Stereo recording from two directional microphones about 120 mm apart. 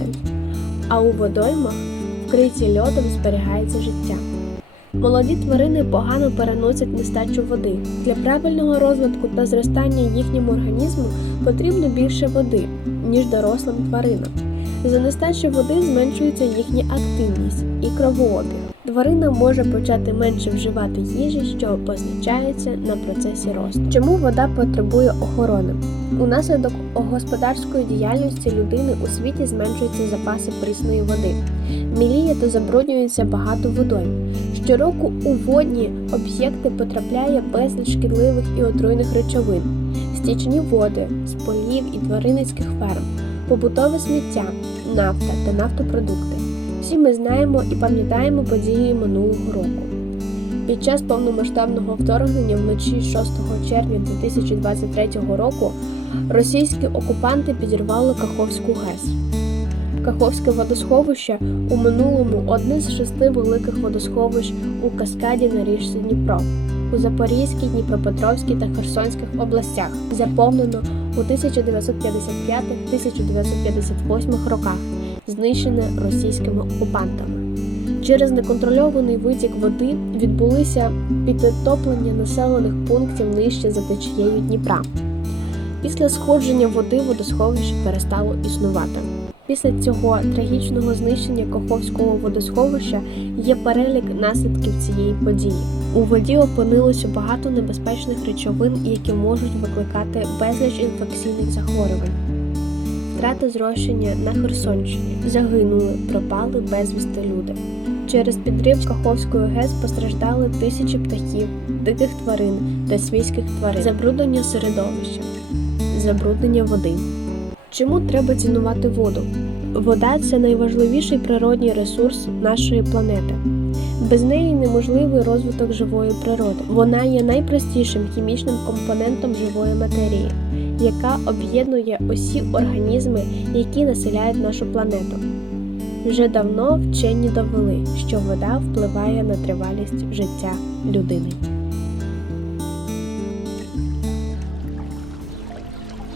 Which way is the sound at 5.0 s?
65° left (ahead or behind).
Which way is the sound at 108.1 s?
65° right (ahead or behind).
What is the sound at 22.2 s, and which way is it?
Speech, 60° left (ahead or behind).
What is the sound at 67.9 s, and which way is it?
Speech, 60° right (ahead or behind).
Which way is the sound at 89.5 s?
55° right (ahead or behind).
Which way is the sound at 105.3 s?
90° right.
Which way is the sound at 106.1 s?
70° right (ahead or behind).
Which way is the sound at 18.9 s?
50° left (ahead or behind).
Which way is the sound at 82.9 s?
Centre (ahead or behind).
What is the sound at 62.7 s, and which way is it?
Speech, 45° right (ahead or behind).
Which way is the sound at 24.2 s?
30° right (ahead or behind).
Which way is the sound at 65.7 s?
55° right (ahead or behind).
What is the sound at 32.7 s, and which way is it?
Speech, 35° right (ahead or behind).